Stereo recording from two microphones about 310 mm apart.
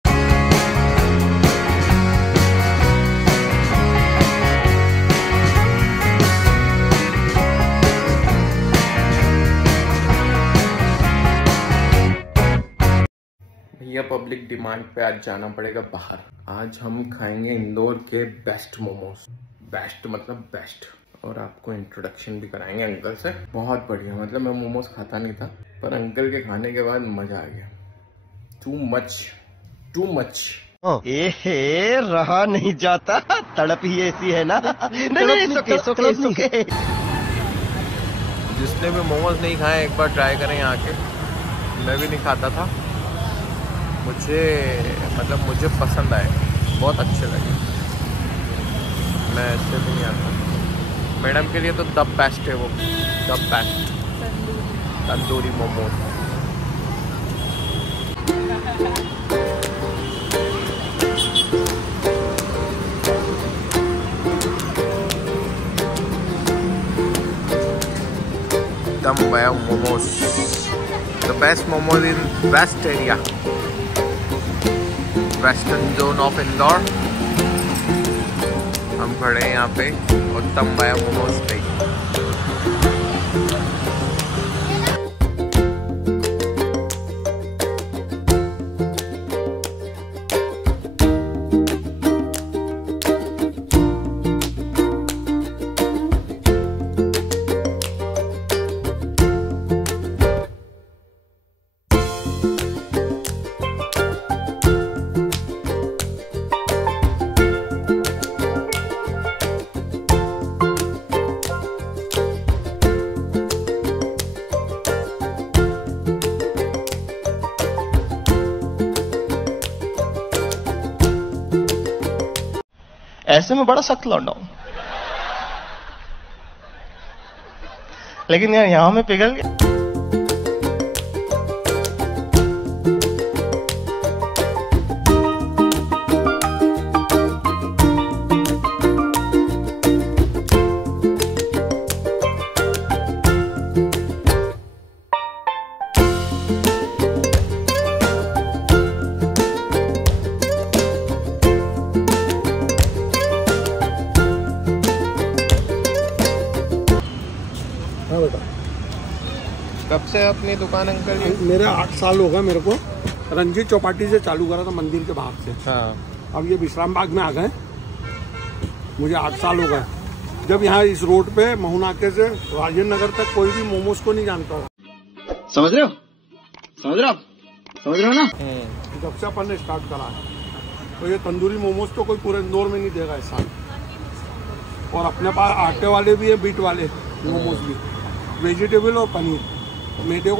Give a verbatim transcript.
भैया public demand पे आज जाना पड़ेगा बाहर। आज हम खाएंगे इंदौर के बेस्ट मोमोज, बेस्ट मतलब बेस्ट, और आपको इंट्रोडक्शन भी कराएंगे अंकल से। बहुत बढ़िया, मतलब मैं मोमोज खाता नहीं था पर अंकल के खाने के बाद मजा आ गया। टू मच टू मच ए रहा नहीं जाता, तड़प ही ऐसी है ना। नहीं नहीं सोके सोके सोके। जिसने भी मोमोज नहीं खाए एक बार ट्राई करें यहाँ के। मैं भी नहीं खाता था, मुझे मतलब मुझे पसंद आए, बहुत अच्छे लगे। मैं ऐसे भी नहीं आता। मैडम के लिए तो द बेस्ट है वो, द बेस्ट तंदूरी मोमोज। दम भया momos, the best momos in waste area, western zone of Indore. हम खड़े हैं यहाँ पे उत्तम भया मोमोज पे। ऐसे में बड़ा सख्त लौंडा हूं, लेकिन यार यहां में पिघल गया। कब से अपनी दुकान अंकल? मेरे आठ साल हो गए मेरे को। रंजीत चौपाटी से चालू करा था, मंदिर के बाहर से। हाँ। अब ये विश्राम बाग में आ गए, मुझे आठ साल हो गए। जब यहाँ इस रोड पे महुनाके से राजेंद्र नगर तक कोई भी मोमोज को नहीं जानता था। समझ रहे हो समझ रहे हो समझ रहे हो ना। जब से अपन ने स्टार्ट करा है तो ये तंदूरी मोमोज तो कोई पूरे इंदौर में नहीं देगा ऐसा। और अपने पास आटे वाले भी है, बीट वाले मोमोज भी, वेजिटेबल और पनीर। मैदे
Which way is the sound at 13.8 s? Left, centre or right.
Centre.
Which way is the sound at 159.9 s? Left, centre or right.
Centre.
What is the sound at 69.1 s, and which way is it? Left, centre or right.
Music, centre.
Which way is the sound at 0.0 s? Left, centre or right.
Centre.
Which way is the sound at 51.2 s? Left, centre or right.
Centre.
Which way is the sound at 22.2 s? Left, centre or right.
Centre.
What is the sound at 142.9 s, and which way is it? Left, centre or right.
Music, centre.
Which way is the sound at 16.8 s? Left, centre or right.
Left.